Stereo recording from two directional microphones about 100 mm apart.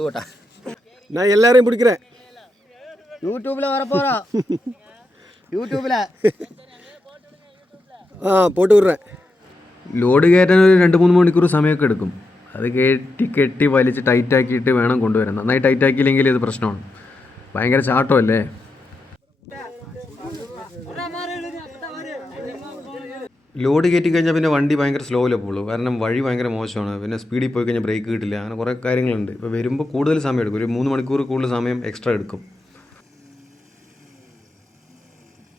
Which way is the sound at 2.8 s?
Centre (ahead or behind).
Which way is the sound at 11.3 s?
15° left (ahead or behind).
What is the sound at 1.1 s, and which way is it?
A man's voice, 35° right (ahead or behind).